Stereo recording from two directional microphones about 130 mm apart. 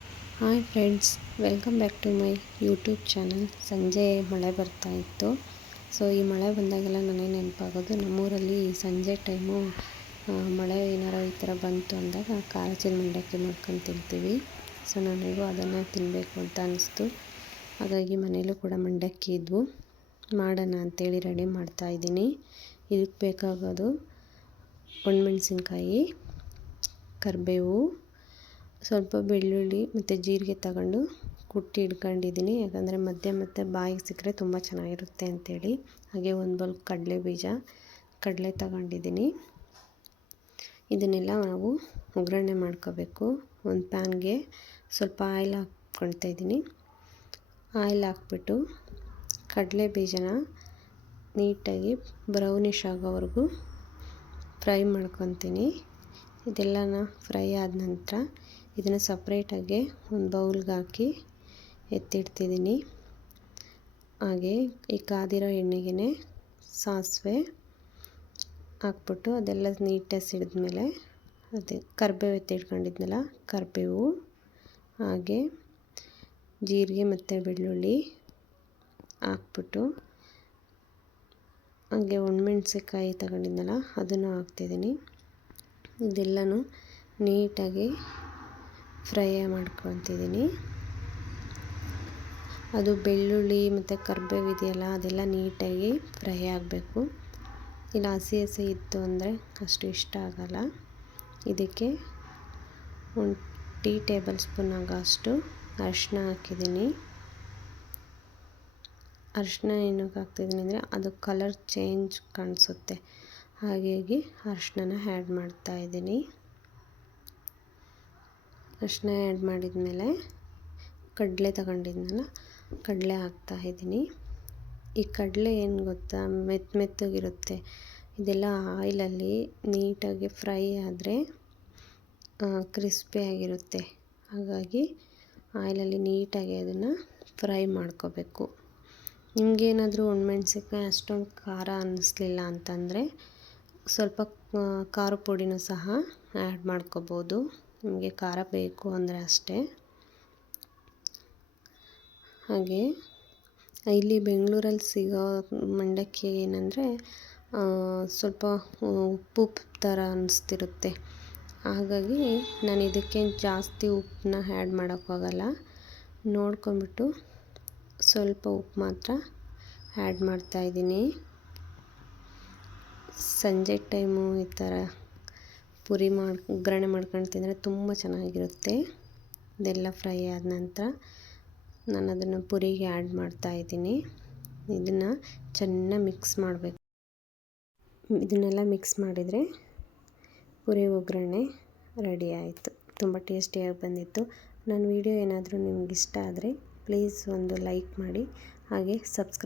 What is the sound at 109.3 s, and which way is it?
Speech, 20° left (ahead or behind).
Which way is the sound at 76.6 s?
20° left (ahead or behind).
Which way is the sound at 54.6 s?
30° left (ahead or behind).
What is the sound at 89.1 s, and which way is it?
Speech, 25° left (ahead or behind).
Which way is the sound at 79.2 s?
20° left (ahead or behind).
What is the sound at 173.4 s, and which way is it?
Speech, 20° left (ahead or behind).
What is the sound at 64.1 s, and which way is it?
Speech, 30° left (ahead or behind).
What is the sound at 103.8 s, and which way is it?
Speech, 20° left (ahead or behind).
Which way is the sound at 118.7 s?
20° left (ahead or behind).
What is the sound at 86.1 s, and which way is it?
Speech, 25° left (ahead or behind).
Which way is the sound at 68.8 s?
25° left (ahead or behind).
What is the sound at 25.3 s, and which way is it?
Speech, 25° left (ahead or behind).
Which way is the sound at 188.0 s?
25° left (ahead or behind).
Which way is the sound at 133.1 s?
20° left (ahead or behind).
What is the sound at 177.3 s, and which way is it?
Speech, 15° left (ahead or behind).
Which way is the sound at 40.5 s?
20° left (ahead or behind).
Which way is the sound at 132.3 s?
20° left (ahead or behind).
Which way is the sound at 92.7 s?
25° left (ahead or behind).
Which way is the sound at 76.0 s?
20° left (ahead or behind).